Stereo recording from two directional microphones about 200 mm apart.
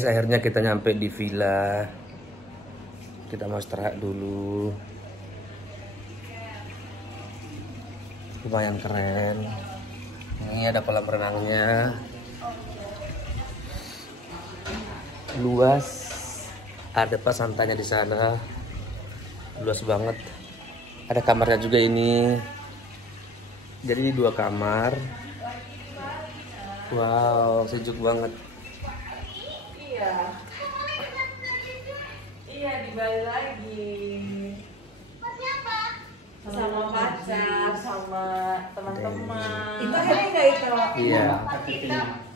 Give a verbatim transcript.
Akhirnya kita nyampe di villa. Kita mau istirahat dulu. Lumayan keren. Ini ada kolam renangnya. Luas. Ada pas santainya di sana. Luas banget. Ada kamarnya juga ini. Jadi ini dua kamar. Wow, sejuk banget. Iya, iya di Bali lagi. Siapa? Sama pacar, sama teman-teman. Itu hari nggak itu? Iya.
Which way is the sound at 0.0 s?
10° right (ahead or behind).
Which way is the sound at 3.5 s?
15° right (ahead or behind).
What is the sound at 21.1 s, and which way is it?
Speech, 15° right (ahead or behind).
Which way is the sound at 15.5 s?
15° right (ahead or behind).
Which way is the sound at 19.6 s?
10° left (ahead or behind).